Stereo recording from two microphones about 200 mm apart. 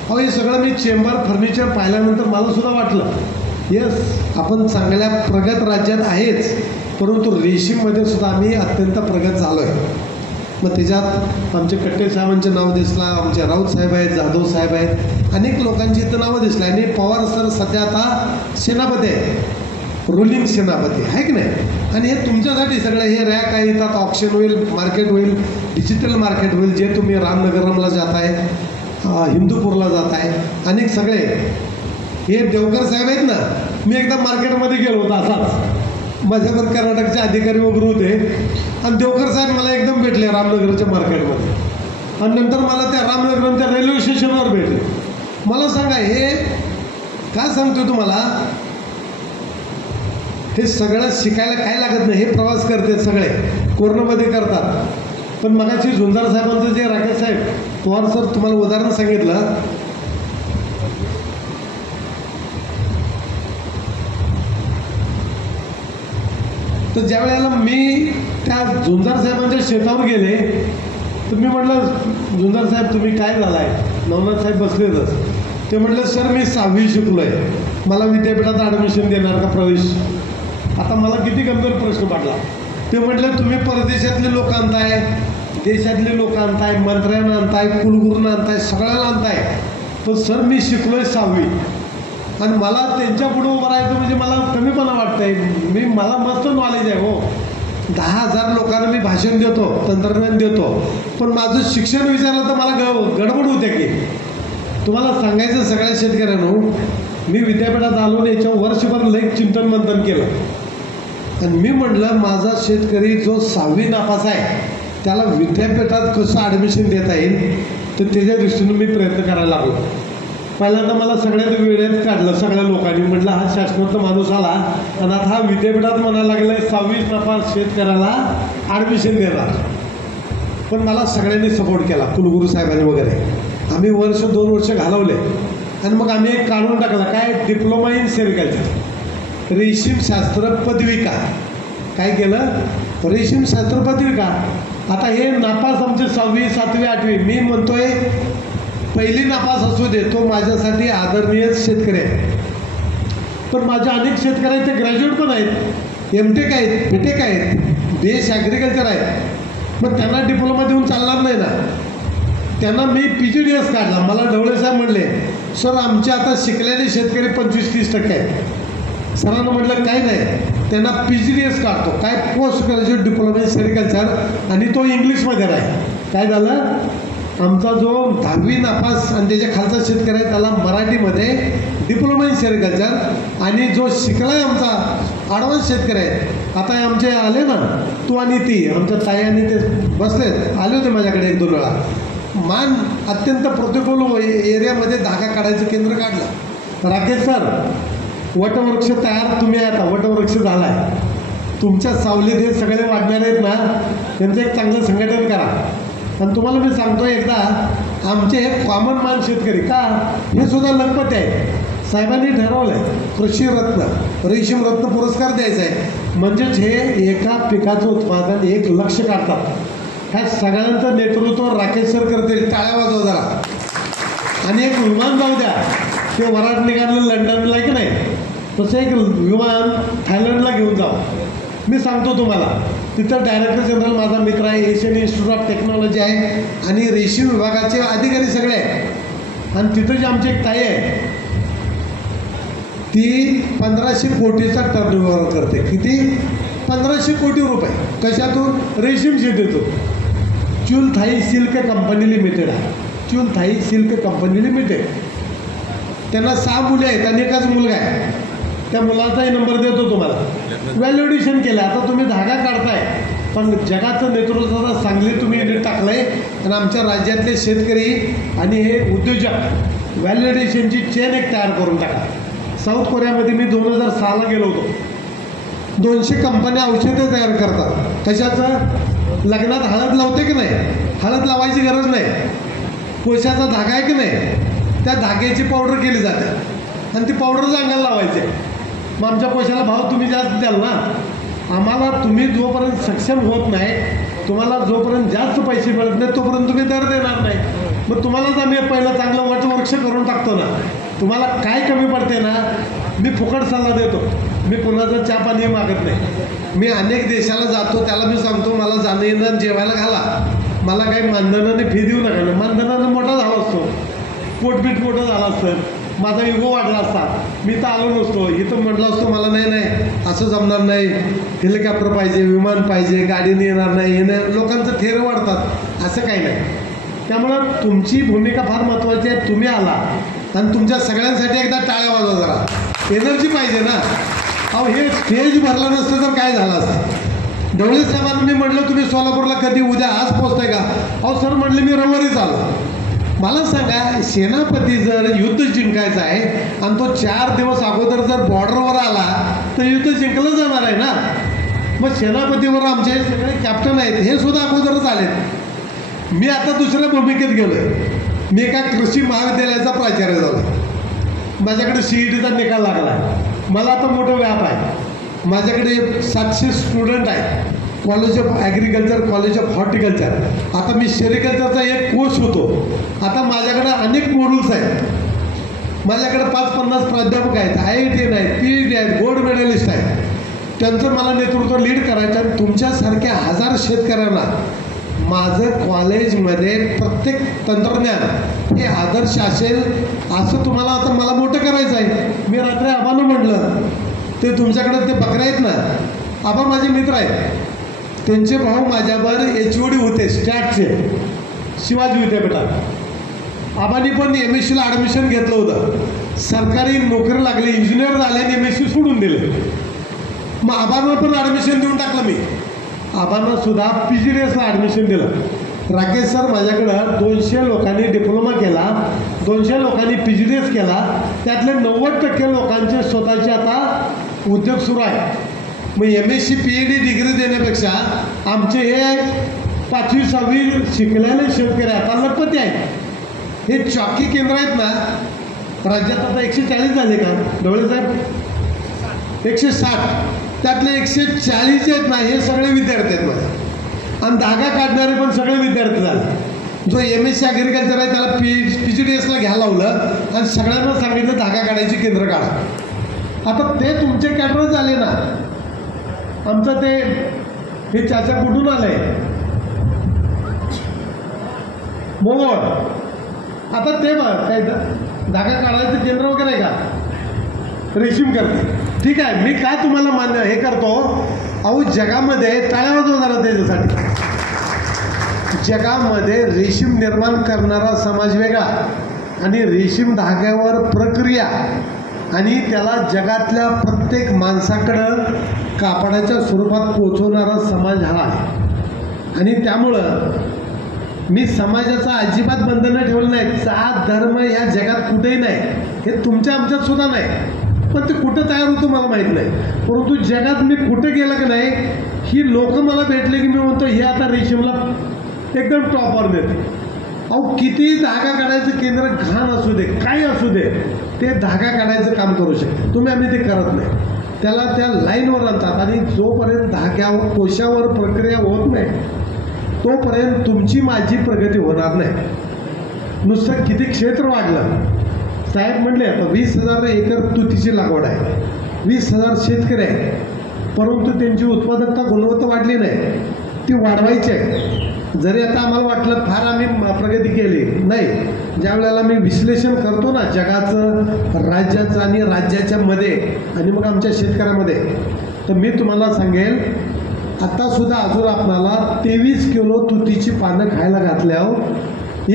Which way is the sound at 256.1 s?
55° left (ahead or behind).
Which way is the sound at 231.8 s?
55° left (ahead or behind).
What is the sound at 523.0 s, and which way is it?
A man's voice, 55° left (ahead or behind).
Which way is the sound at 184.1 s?
55° left (ahead or behind).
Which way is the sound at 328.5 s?
55° left (ahead or behind).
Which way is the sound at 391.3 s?
55° left (ahead or behind).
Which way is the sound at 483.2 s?
55° left (ahead or behind).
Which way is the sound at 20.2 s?
55° left (ahead or behind).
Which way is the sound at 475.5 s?
55° left (ahead or behind).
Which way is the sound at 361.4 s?
55° left (ahead or behind).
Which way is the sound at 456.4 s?
55° left (ahead or behind).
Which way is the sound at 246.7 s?
55° left (ahead or behind).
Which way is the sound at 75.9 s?
55° left (ahead or behind).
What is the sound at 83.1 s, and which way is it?
A man's voice, 55° left (ahead or behind).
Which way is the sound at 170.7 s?
55° left (ahead or behind).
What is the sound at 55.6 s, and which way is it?
A man's voice, 55° left (ahead or behind).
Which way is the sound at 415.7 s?
55° left (ahead or behind).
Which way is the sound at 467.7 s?
60° left (ahead or behind).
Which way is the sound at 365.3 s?
55° left (ahead or behind).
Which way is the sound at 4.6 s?
55° left (ahead or behind).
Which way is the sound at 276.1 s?
55° left (ahead or behind).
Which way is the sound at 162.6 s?
55° left (ahead or behind).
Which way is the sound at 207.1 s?
55° left (ahead or behind).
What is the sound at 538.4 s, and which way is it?
A man's voice, 55° left (ahead or behind).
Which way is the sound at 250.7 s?
55° left (ahead or behind).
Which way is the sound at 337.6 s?
55° left (ahead or behind).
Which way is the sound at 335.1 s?
55° left (ahead or behind).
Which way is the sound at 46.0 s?
55° left (ahead or behind).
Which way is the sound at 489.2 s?
55° left (ahead or behind).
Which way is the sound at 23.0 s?
55° left (ahead or behind).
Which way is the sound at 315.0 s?
55° left (ahead or behind).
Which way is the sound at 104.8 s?
55° left (ahead or behind).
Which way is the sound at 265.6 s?
55° left (ahead or behind).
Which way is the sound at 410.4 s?
55° left (ahead or behind).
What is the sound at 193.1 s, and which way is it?
A man's voice, 55° left (ahead or behind).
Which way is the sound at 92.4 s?
55° left (ahead or behind).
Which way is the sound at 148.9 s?
55° left (ahead or behind).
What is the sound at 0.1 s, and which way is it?
A man's voice, 55° left (ahead or behind).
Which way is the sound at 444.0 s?
55° left (ahead or behind).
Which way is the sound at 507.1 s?
55° left (ahead or behind).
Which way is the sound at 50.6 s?
55° left (ahead or behind).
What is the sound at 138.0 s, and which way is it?
A man's voice, 55° left (ahead or behind).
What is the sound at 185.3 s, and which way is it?
A man's voice, 55° left (ahead or behind).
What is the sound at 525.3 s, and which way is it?
A man's voice, 55° left (ahead or behind).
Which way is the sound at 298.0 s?
55° left (ahead or behind).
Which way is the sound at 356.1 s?
50° left (ahead or behind).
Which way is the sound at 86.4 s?
55° left (ahead or behind).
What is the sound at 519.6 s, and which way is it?
A man's voice, 55° left (ahead or behind).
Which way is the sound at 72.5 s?
55° left (ahead or behind).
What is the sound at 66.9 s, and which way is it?
A man's voice, 55° left (ahead or behind).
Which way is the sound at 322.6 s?
55° left (ahead or behind).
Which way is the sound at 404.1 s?
55° left (ahead or behind).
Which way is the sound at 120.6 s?
55° left (ahead or behind).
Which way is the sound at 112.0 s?
55° left (ahead or behind).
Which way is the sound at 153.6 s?
55° left (ahead or behind).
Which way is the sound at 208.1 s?
55° left (ahead or behind).